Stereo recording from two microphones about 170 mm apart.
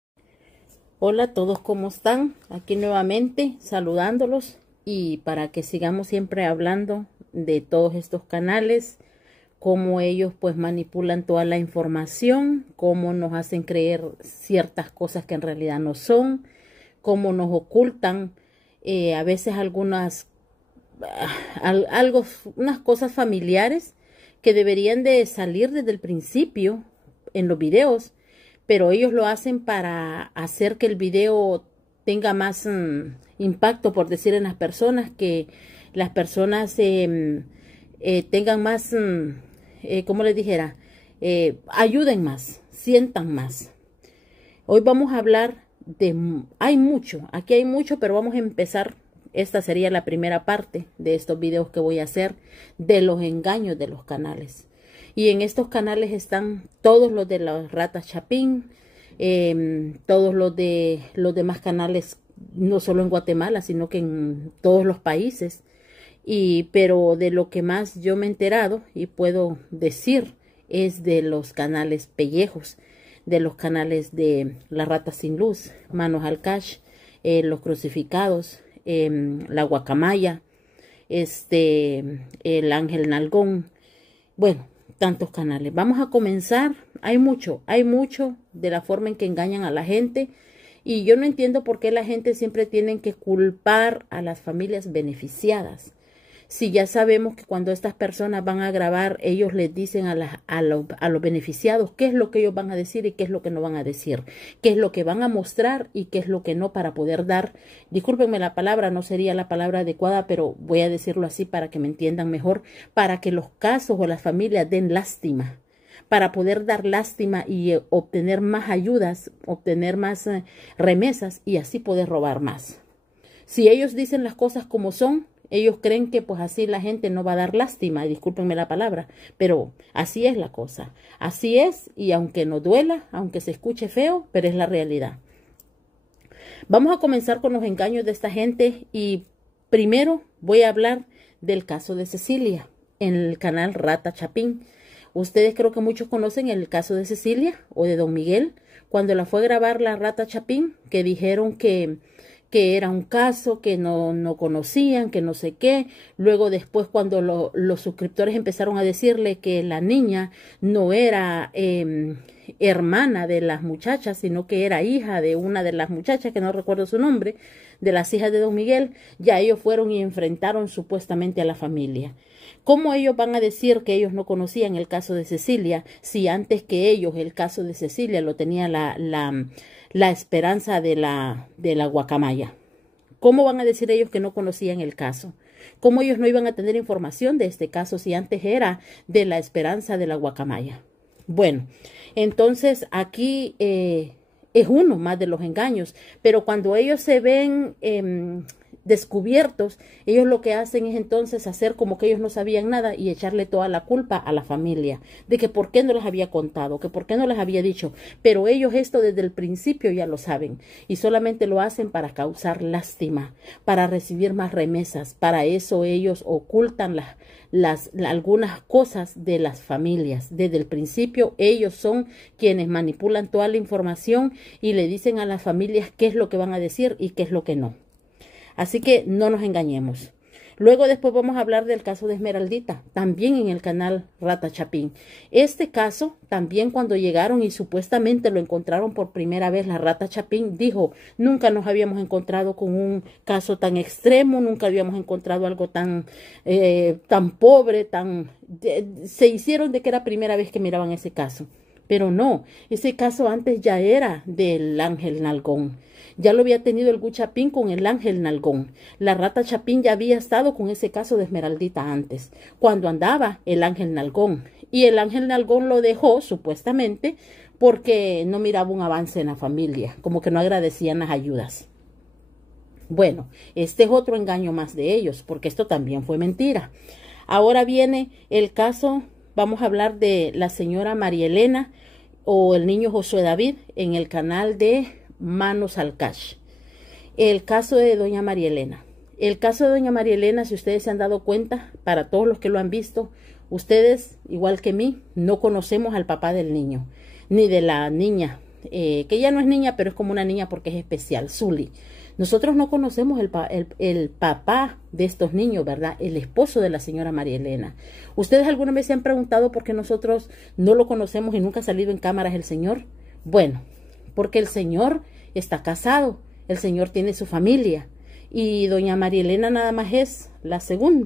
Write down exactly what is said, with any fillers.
Hola a todos, ¿cómo están? Aquí nuevamente saludándolos y para que sigamos siempre hablando de todos estos canales, cómo ellos pues manipulan toda la información, cómo nos hacen creer ciertas cosas que en realidad no son, cómo nos ocultan eh, a veces algunas al, algo, unas cosas familiares que deberían de salir desde el principio en los videos, pero ellos lo hacen para hacer que el video tenga más um, impacto, por decir, en las personas, que las personas eh, eh, tengan más, um, eh, como les dijera, eh, ayuden más, sientan más. Hoy vamos a hablar de, hay mucho, aquí hay mucho, pero vamos a empezar, esta sería la primera parte de estos videos que voy a hacer, de los engaños de los canales. Y en estos canales están todos los de las ratas chapín, eh, todos los de los demás canales, no solo en Guatemala, sino que en todos los países. Y pero de lo que más yo me he enterado y puedo decir es de los canales pellejos, de los canales de La Rata Sin Luz, Manos al Cash, eh, Los Crucificados, eh, La Guacamaya, este, el Ángel Nalgón, bueno, tantos canales. Vamos a comenzar. Hay mucho, hay mucho de la forma en que engañan a la gente. Y yo no entiendo por qué la gente siempre tiene que culpar a las familias beneficiadas. Si ya sabemos que cuando estas personas van a grabar, ellos les dicen a, la, a, lo, a los beneficiados qué es lo que ellos van a decir y qué es lo que no van a decir. Qué es lo que van a mostrar y qué es lo que no, para poder dar. Discúlpenme la palabra, no sería la palabra adecuada, pero voy a decirlo así para que me entiendan mejor. Para que los casos o las familias den lástima. Para poder dar lástima y eh, obtener más ayudas, obtener más eh, remesas y así poder robar más. Si ellos dicen las cosas como son, ellos creen que pues así la gente no va a dar lástima, discúlpenme la palabra, pero así es la cosa. Así es, y aunque no duela, aunque se escuche feo, pero es la realidad. Vamos a comenzar con los engaños de esta gente y primero voy a hablar del caso de Cecilia en el canal Rata Chapín. Ustedes creo que muchos conocen el caso de Cecilia o de Don Miguel, cuando la fue a grabar la Rata Chapín, que dijeron que... que era un caso que no, no conocían, que no sé qué. Luego después cuando lo, los suscriptores empezaron a decirle que la niña no era eh, hermana de las muchachas, sino que era hija de una de las muchachas, que no recuerdo su nombre, de las hijas de Don Miguel, ya ellos fueron y enfrentaron supuestamente a la familia. ¿Cómo ellos van a decir que ellos no conocían el caso de Cecilia si antes que ellos el caso de Cecilia lo tenía la, la, la Esperanza de la, de la Guacamaya? ¿Cómo van a decir ellos que no conocían el caso? ¿Cómo ellos no iban a tener información de este caso si antes era de la Esperanza de la Guacamaya? Bueno, entonces aquí eh, es uno más de los engaños, pero cuando ellos se ven eh, descubiertos, ellos lo que hacen es entonces hacer como que ellos no sabían nada y echarle toda la culpa a la familia, de que por qué no les había contado, que por qué no les había dicho, pero ellos esto desde el principio ya lo saben y solamente lo hacen para causar lástima, para recibir más remesas. Para eso ellos ocultan las, las, las, algunas cosas de las familias. Desde el principio ellos son quienes manipulan toda la información y le dicen a las familias qué es lo que van a decir y qué es lo que no. Así que no nos engañemos. Luego después vamos a hablar del caso de Esmeraldita, también en el canal Rata Chapín. Este caso, también cuando llegaron y supuestamente lo encontraron por primera vez, la Rata Chapín dijo, nunca nos habíamos encontrado con un caso tan extremo, nunca habíamos encontrado algo tan, eh, tan pobre, tan... De, se hicieron de que era primera vez que miraban ese caso. Pero no, ese caso antes ya era del Ángel Nalgón. Ya lo había tenido el Guchapín con el Ángel Nalgón. La Rata Chapín ya había estado con ese caso de Esmeraldita antes, cuando andaba el Ángel Nalgón. Y el Ángel Nalgón lo dejó, supuestamente, porque no miraba un avance en la familia, como que no agradecían las ayudas. Bueno, este es otro engaño más de ellos, porque esto también fue mentira. Ahora viene el caso, vamos a hablar de la señora María Elena o el niño Josué David en el canal de Manos al Cash. El caso de doña María Elena. El caso de doña María Elena, si ustedes se han dado cuenta, para todos los que lo han visto, ustedes, igual que mí, no conocemos al papá del niño, ni de la niña, eh, que ya no es niña, pero es como una niña porque es especial, Zully. Nosotros no conocemos el, pa el, el papá de estos niños, ¿verdad? El esposo de la señora María Elena. ¿Ustedes alguna vez se han preguntado por qué nosotros no lo conocemos y nunca ha salido en cámaras el señor? Bueno, porque el señor está casado, el señor tiene su familia y doña María Elena nada más es la segunda.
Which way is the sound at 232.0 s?
10° right (ahead or behind).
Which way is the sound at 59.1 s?
5° left (ahead or behind).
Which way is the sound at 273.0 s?
5° right (ahead or behind).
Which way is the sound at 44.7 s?
Centre (ahead or behind).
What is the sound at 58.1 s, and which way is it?
Speech, 10° right (ahead or behind).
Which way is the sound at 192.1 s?
Centre (ahead or behind).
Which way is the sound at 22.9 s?
Centre (ahead or behind).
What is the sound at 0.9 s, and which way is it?
Speech, 5° left (ahead or behind).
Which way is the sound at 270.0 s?
5° right (ahead or behind).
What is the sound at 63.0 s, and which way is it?
A woman's voice, 5° right (ahead or behind).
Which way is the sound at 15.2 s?
15° right (ahead or behind).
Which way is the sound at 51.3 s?
10° right (ahead or behind).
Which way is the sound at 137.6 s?
Centre (ahead or behind).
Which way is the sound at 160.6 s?
Centre (ahead or behind).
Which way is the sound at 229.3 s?
Centre (ahead or behind).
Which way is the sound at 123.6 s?
5° right (ahead or behind).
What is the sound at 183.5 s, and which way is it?
A woman's voice, centre (ahead or behind).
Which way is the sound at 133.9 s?
15° right (ahead or behind).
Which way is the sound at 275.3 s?
5° right (ahead or behind).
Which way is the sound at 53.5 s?
15° right (ahead or behind).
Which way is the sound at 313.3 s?
Centre (ahead or behind).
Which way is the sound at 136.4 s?
Centre (ahead or behind).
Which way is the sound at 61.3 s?
20° right (ahead or behind).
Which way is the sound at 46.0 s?
Centre (ahead or behind).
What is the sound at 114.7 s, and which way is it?
A woman's voice, 5° left (ahead or behind).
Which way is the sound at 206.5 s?
5° right (ahead or behind).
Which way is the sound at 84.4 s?
5° right (ahead or behind).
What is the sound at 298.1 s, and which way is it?
A woman's voice, centre (ahead or behind).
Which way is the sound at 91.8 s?
Centre (ahead or behind).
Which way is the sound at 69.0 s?
Centre (ahead or behind).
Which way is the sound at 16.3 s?
Centre (ahead or behind).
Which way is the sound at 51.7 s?
Centre (ahead or behind).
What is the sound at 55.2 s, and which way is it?
A woman's voice, centre (ahead or behind).